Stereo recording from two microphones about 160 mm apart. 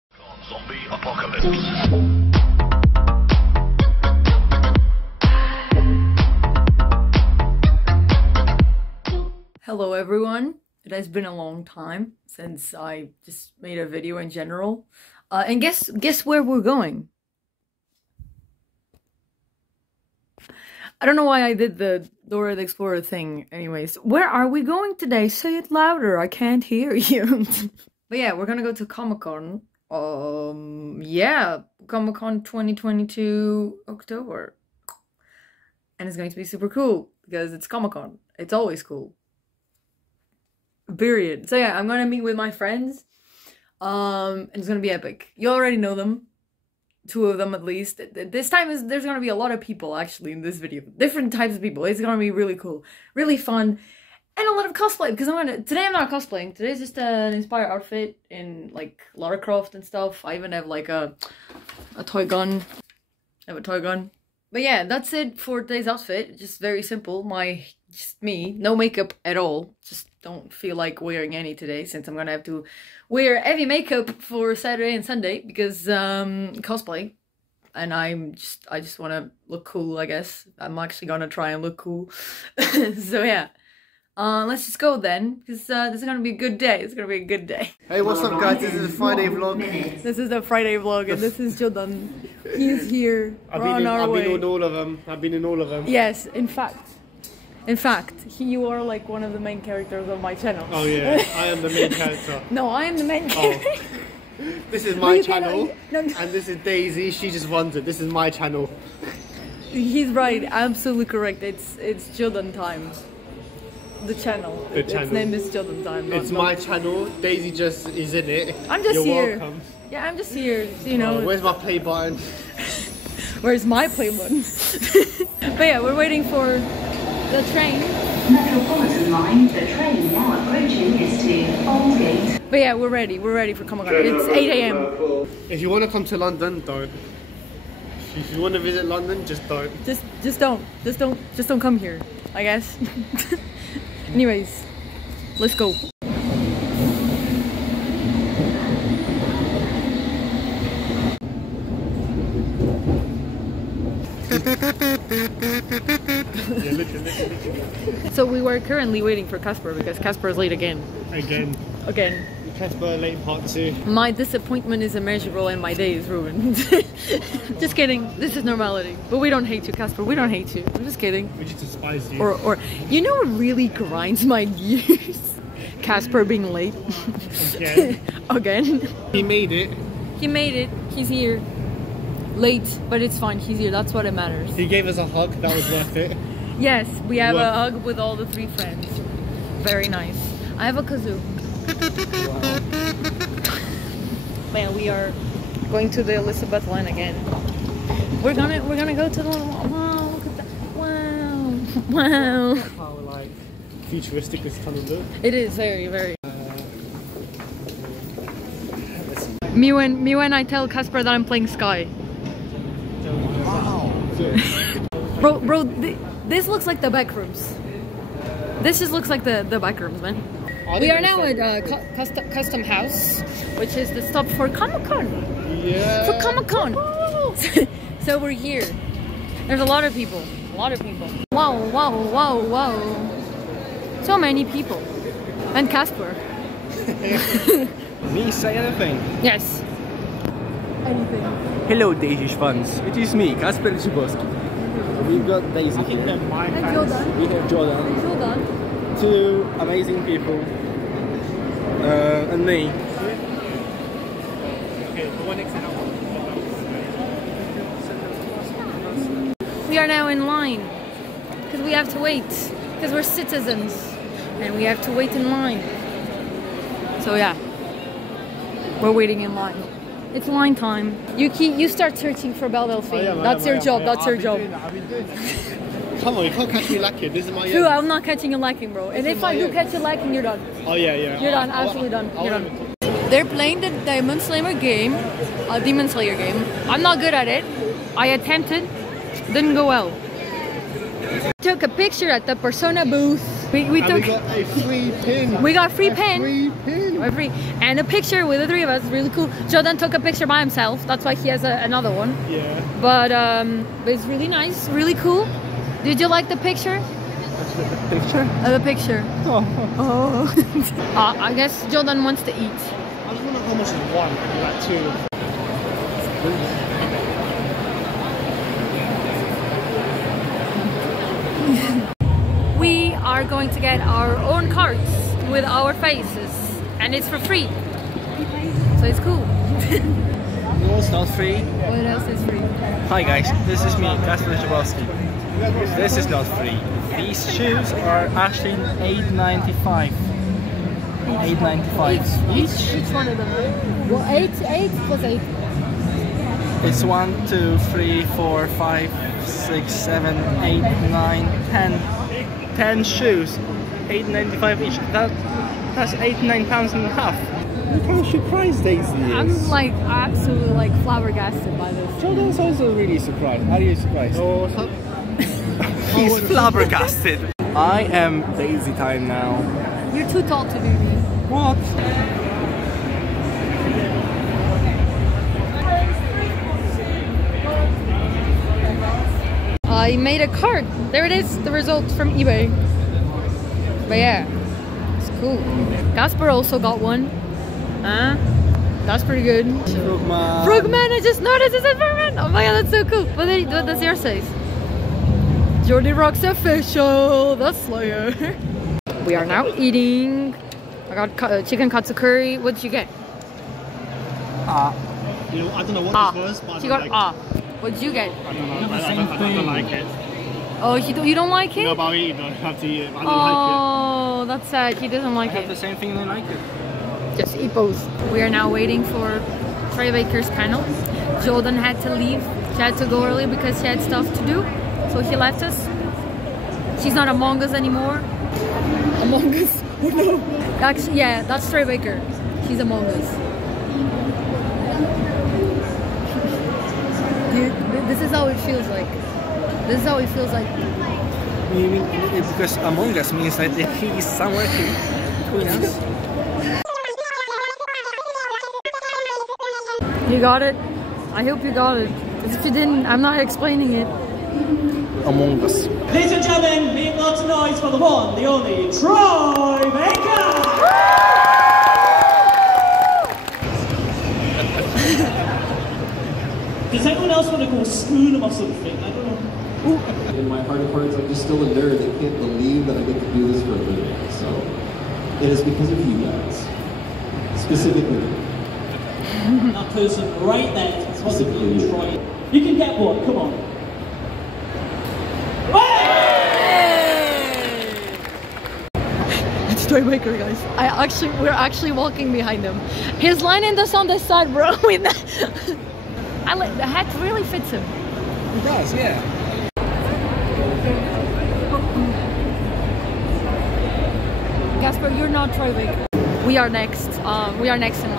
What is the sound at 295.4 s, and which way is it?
A woman's voice, 10° right (ahead or behind).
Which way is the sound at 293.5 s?
10° right (ahead or behind).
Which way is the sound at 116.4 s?
35° right (ahead or behind).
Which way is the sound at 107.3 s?
25° right (ahead or behind).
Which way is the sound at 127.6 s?
40° left (ahead or behind).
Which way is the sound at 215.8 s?
10° left (ahead or behind).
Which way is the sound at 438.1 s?
25° right (ahead or behind).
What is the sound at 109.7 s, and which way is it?
A woman's voice, 10° left (ahead or behind).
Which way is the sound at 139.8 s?
10° left (ahead or behind).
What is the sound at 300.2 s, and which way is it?
Speech, 5° left (ahead or behind).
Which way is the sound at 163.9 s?
Centre (ahead or behind).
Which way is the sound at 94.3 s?
35° right (ahead or behind).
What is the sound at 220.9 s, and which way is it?
Speech, 60° right (ahead or behind).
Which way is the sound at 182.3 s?
30° right (ahead or behind).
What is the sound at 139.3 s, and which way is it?
Speech, 15° right (ahead or behind).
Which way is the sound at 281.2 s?
20° right (ahead or behind).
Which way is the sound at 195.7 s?
20° right (ahead or behind).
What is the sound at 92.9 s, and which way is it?
Speech, 20° left (ahead or behind).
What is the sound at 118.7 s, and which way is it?
A woman's voice, 10° left (ahead or behind).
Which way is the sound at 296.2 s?
80° right.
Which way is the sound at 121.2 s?
30° right (ahead or behind).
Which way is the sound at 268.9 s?
15° right (ahead or behind).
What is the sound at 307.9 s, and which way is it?
Speech, 20° right (ahead or behind).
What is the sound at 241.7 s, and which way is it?
Speech, 15° right (ahead or behind).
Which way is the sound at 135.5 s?
55° right (ahead or behind).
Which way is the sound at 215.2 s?
30° right (ahead or behind).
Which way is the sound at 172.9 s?
25° right (ahead or behind).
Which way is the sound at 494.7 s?
15° right (ahead or behind).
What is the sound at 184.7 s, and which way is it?
Speech, 90° right.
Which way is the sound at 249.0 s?
40° left (ahead or behind).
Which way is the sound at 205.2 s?
25° right (ahead or behind).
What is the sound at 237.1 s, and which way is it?
Speech, centre (ahead or behind).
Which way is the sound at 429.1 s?
60° right (ahead or behind).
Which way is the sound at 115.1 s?
10° left (ahead or behind).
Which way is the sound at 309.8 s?
20° right (ahead or behind).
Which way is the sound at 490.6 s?
10° right (ahead or behind).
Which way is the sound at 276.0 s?
45° right (ahead or behind).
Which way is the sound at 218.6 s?
10° left (ahead or behind).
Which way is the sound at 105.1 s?
40° right (ahead or behind).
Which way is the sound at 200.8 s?
65° left (ahead or behind).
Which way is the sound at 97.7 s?
5° left (ahead or behind).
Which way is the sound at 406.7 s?
Centre (ahead or behind).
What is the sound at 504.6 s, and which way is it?
Speech, 20° left (ahead or behind).